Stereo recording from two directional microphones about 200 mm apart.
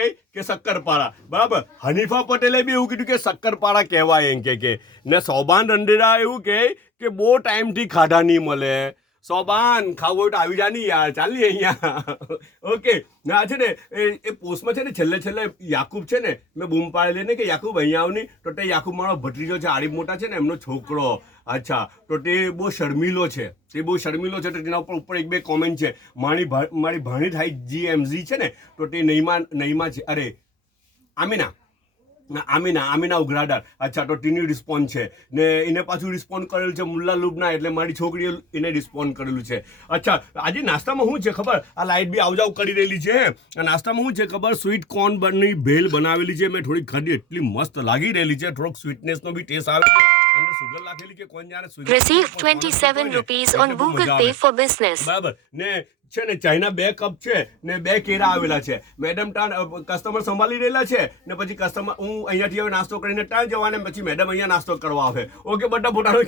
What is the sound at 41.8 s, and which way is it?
A man's voice, 25° left (ahead or behind).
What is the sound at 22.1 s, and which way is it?
A man's voice, 15° left (ahead or behind).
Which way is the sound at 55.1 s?
65° left (ahead or behind).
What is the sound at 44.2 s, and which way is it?
Speech, 60° left (ahead or behind).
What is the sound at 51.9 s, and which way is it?
Speech, 60° right (ahead or behind).